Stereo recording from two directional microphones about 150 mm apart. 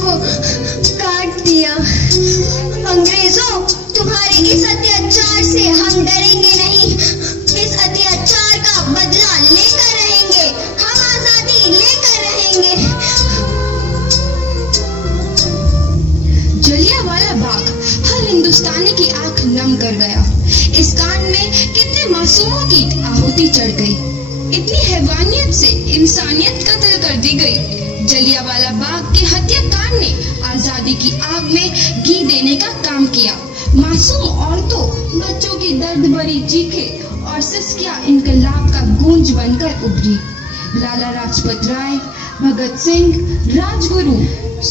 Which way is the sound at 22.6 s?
15° right (ahead or behind).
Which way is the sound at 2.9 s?
15° right (ahead or behind).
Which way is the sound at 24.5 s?
15° right (ahead or behind).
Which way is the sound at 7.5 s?
15° right (ahead or behind).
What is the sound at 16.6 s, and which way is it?
Music, 15° right (ahead or behind).